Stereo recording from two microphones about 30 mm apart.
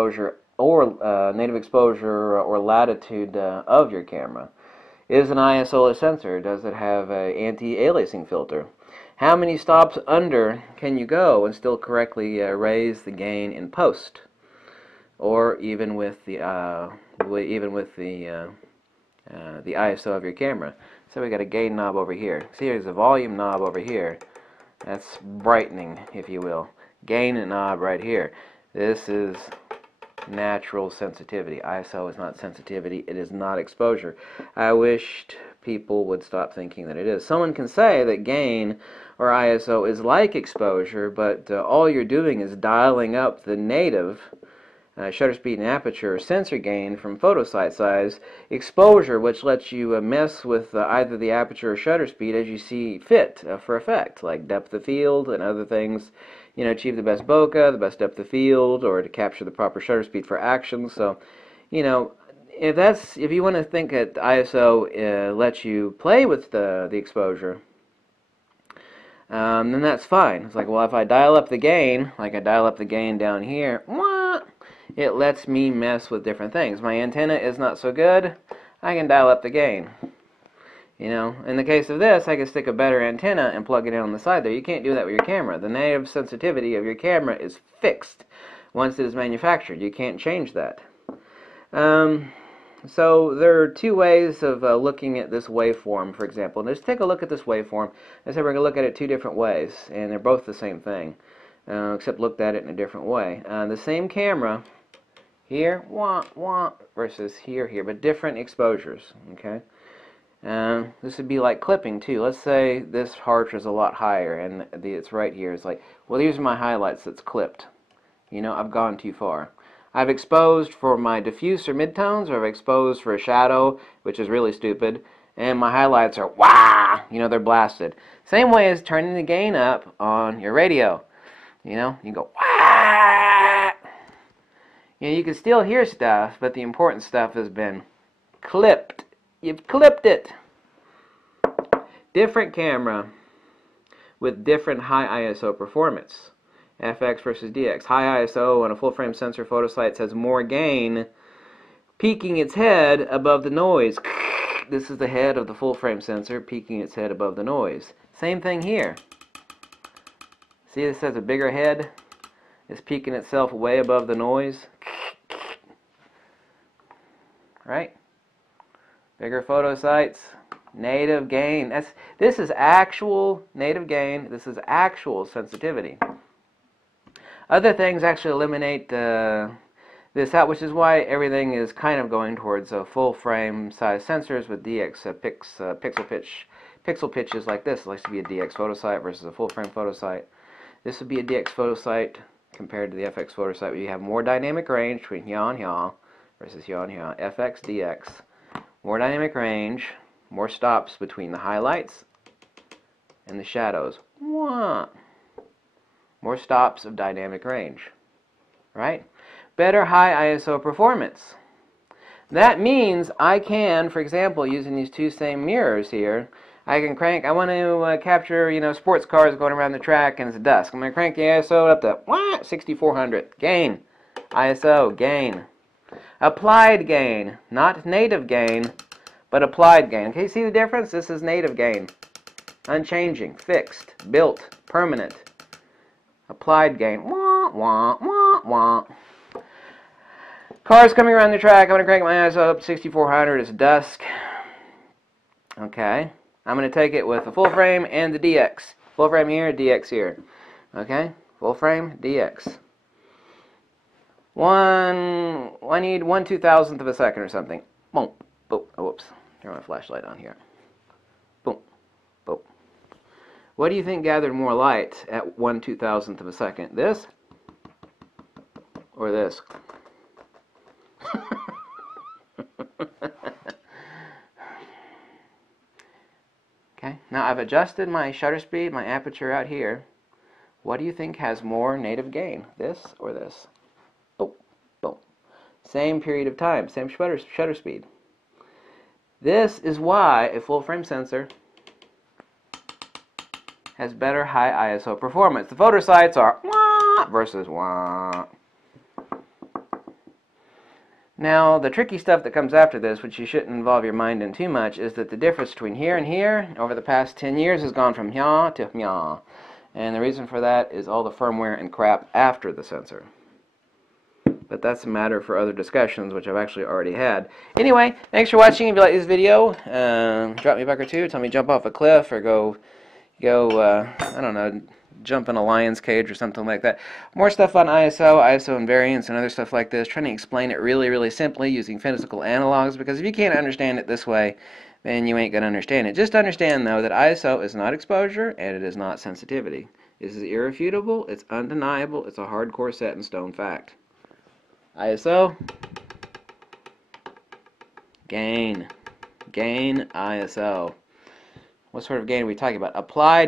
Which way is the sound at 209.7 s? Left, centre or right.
Right.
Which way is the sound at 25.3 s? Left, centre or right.
Right.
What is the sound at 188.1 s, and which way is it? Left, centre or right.
Speech, centre.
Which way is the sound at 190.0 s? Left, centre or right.
Centre.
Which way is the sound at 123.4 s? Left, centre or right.
Centre.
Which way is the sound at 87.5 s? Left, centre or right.
Right.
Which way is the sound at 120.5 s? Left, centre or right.
Right.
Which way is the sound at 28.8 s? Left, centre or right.
Right.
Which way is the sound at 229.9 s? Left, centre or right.
Right.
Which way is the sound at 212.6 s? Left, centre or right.
Right.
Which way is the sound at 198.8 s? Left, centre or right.
Right.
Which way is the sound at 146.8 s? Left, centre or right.
Centre.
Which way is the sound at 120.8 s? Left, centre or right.
Centre.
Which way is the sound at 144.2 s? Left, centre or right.
Right.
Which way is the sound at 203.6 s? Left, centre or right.
Centre.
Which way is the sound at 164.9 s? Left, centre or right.
Right.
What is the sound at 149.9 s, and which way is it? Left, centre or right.
Speech, right.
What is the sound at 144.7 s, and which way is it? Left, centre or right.
Speech, centre.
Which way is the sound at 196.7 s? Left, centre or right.
Centre.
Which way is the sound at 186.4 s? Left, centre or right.
Centre.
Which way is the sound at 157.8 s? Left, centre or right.
Right.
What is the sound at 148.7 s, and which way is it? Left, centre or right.
Speech, right.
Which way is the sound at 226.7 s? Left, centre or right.
Right.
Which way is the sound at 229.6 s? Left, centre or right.
Centre.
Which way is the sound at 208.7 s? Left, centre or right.
Right.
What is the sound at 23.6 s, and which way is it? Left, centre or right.
Speech, right.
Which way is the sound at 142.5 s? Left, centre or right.
Centre.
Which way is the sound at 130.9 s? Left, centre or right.
Centre.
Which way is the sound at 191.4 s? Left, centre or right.
Right.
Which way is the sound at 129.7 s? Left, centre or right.
Centre.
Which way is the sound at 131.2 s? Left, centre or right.
Right.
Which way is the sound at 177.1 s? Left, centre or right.
Right.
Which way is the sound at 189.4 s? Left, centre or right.
Centre.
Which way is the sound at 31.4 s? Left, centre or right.
Centre.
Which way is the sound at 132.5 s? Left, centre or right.
Centre.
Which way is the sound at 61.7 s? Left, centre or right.
Right.